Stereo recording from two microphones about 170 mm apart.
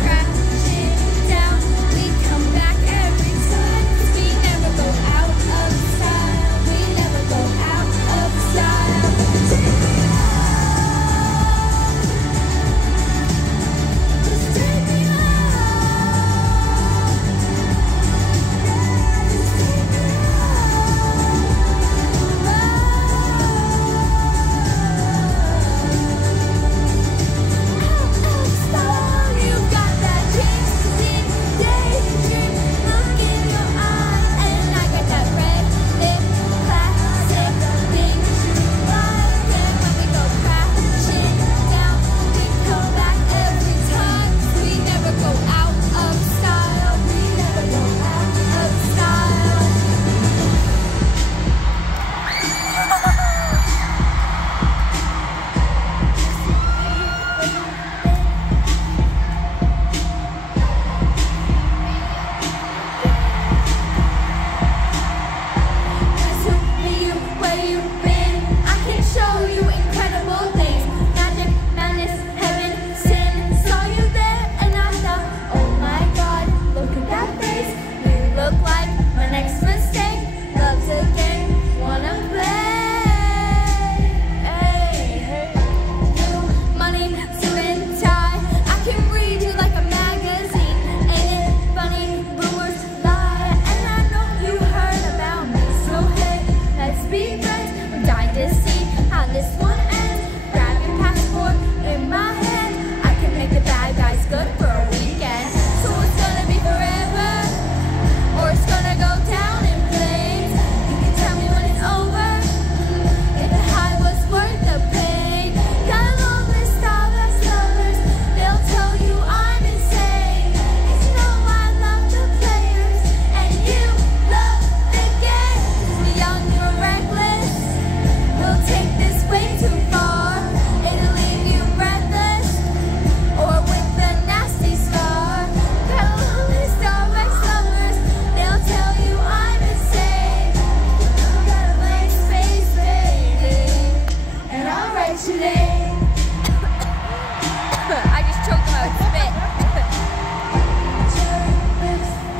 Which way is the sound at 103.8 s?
10° left (ahead or behind).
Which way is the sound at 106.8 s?
5° left (ahead or behind).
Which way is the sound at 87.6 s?
5° left (ahead or behind).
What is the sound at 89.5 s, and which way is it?
Music, 20° left (ahead or behind).